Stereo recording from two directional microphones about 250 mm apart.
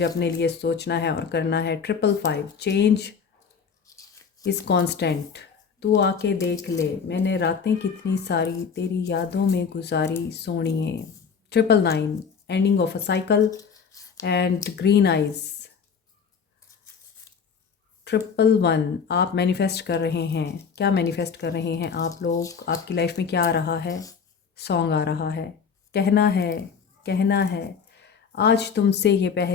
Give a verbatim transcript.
अपने लिए सोचना है और करना है। Triple five, change is constant, तू आके देख ले, मैंने रातें कितनी सारी तेरी यादों में गुजारी सोनिए। Triple nine, ending of a cycle and green eyes. Triple one, आप मैनिफेस्ट कर रहे हैं, क्या मैनिफेस्ट कर रहे हैं आप लोग, आपकी लाइफ में क्या आ रहा है, सॉन्ग आ रहा है। कहना है कहना है आज तुमसे ये पहले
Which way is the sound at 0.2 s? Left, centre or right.
Left.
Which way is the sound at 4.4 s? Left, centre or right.
Left.